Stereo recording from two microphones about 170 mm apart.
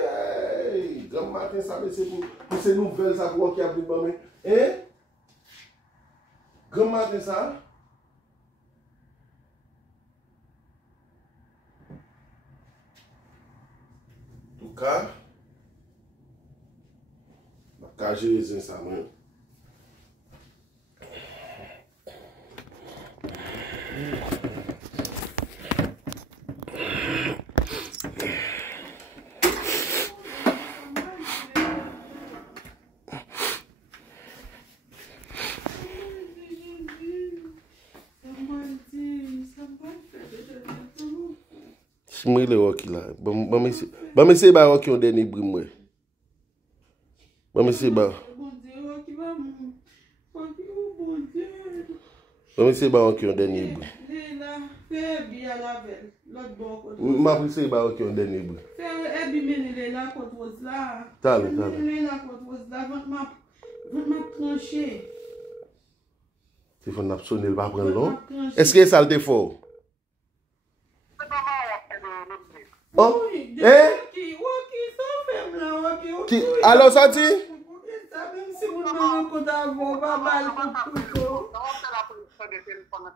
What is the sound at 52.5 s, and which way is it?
Speech, 15° left (ahead or behind).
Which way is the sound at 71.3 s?
20° left (ahead or behind).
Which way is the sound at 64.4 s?
10° left (ahead or behind).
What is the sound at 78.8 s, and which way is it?
Speech, 25° left (ahead or behind).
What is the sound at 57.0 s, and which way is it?
Speech, 15° left (ahead or behind).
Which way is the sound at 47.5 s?
10° left (ahead or behind).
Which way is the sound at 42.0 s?
10° left (ahead or behind).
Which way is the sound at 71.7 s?
15° left (ahead or behind).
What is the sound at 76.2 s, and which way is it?
Speech, 20° left (ahead or behind).